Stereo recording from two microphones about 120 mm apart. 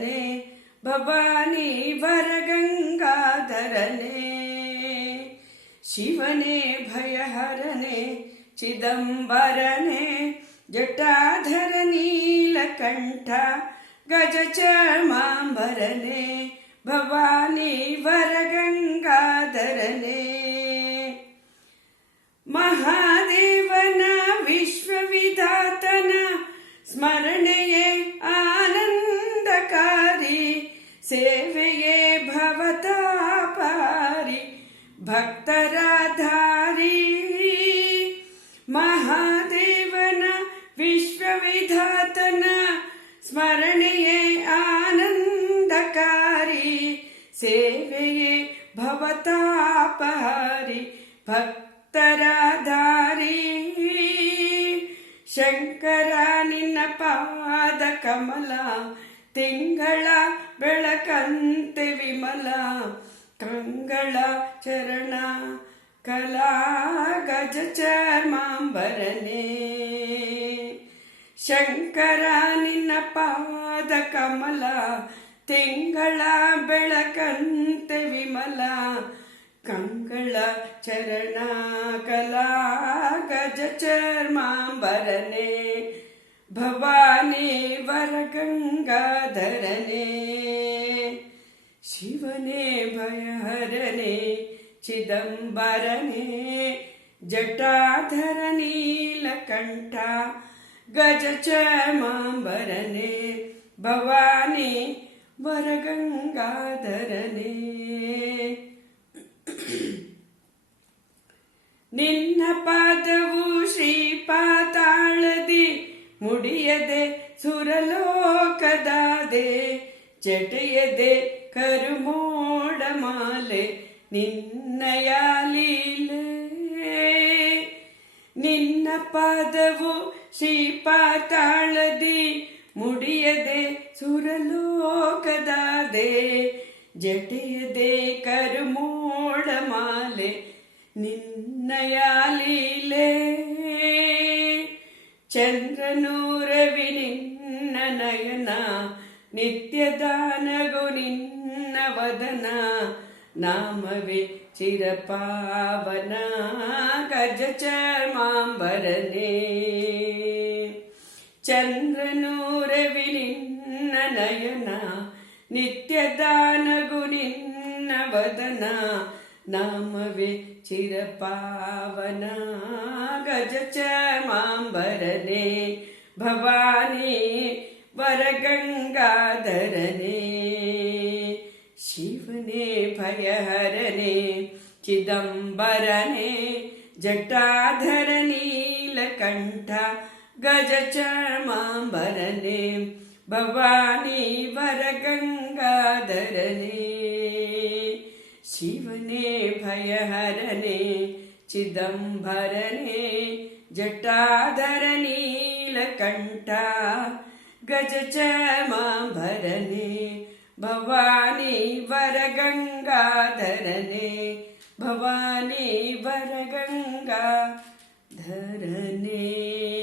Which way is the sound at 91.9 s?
20° left (ahead or behind).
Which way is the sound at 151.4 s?
25° left (ahead or behind).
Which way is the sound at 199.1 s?
20° left (ahead or behind).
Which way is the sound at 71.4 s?
20° left (ahead or behind).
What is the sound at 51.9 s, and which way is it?
Female singing, 20° left (ahead or behind).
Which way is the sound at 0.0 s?
25° left (ahead or behind).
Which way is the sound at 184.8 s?
15° left (ahead or behind).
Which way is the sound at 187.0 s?
20° left (ahead or behind).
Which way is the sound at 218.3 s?
20° left (ahead or behind).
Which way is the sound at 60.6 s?
15° left (ahead or behind).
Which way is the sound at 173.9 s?
20° left (ahead or behind).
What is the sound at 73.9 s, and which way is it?
Speech, 15° left (ahead or behind).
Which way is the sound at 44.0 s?
15° left (ahead or behind).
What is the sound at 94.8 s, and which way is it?
Female singing, 15° left (ahead or behind).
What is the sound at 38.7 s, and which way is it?
Male singing, 25° left (ahead or behind).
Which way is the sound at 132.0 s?
20° left (ahead or behind).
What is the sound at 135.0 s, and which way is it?
Music, 20° left (ahead or behind).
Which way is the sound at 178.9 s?
20° left (ahead or behind).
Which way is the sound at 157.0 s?
20° left (ahead or behind).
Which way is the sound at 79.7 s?
20° left (ahead or behind).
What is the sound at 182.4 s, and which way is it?
Music, 15° left (ahead or behind).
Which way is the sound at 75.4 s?
25° left (ahead or behind).